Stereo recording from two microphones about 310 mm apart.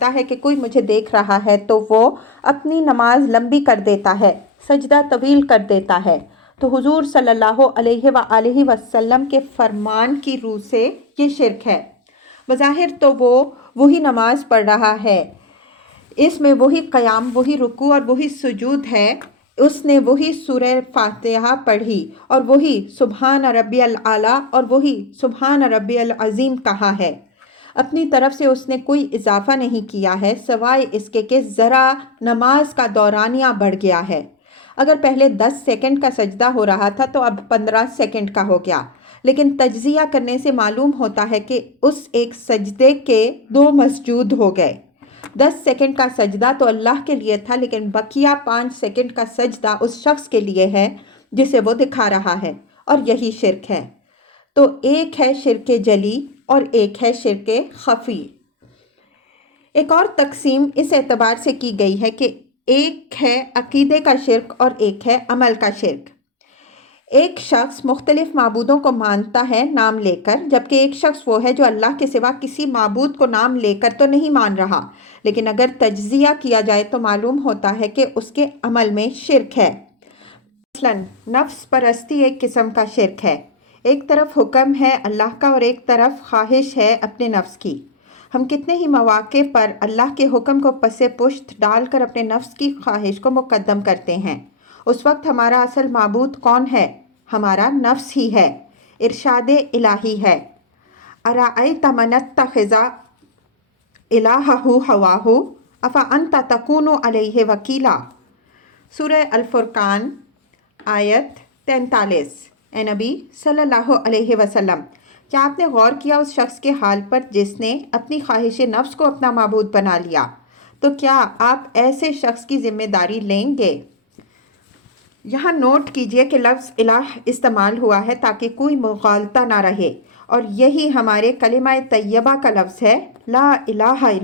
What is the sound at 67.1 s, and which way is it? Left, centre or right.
A woman's voice, centre.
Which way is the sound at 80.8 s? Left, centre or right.
Left.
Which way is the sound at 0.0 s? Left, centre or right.
Left.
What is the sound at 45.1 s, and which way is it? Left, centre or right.
A woman's voice, centre.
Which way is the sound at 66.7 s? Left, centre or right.
Centre.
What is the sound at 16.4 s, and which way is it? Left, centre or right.
Speech, centre.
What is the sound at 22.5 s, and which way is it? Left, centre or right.
A woman's voice, centre.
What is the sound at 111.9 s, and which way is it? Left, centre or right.
Speech, left.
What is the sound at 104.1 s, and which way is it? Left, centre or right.
A woman's voice, left.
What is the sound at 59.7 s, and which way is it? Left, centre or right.
A woman's voice, centre.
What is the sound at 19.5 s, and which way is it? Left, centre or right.
Speech, centre.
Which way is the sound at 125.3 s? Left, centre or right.
Left.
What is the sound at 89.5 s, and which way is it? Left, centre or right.
A woman's voice, left.